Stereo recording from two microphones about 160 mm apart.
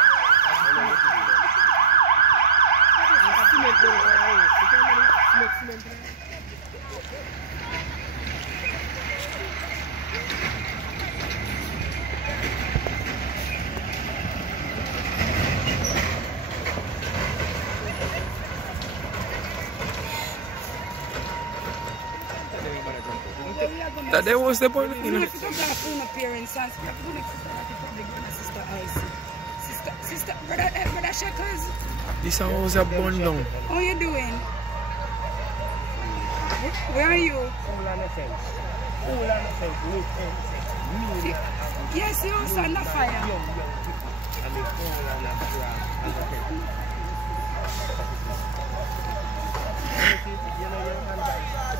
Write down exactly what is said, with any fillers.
That there was the point, you know. Sister Sister, sister, brother, brother Shackles. This house is burned down. How are you doing? Where are you? All on the fence. All on the fence. Yes, you also on the fire. And the all on the ground. You know, you're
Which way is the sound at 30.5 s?
65° left (ahead or behind).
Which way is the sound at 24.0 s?
Centre (ahead or behind).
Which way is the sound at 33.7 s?
65° left (ahead or behind).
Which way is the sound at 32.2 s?
5° right (ahead or behind).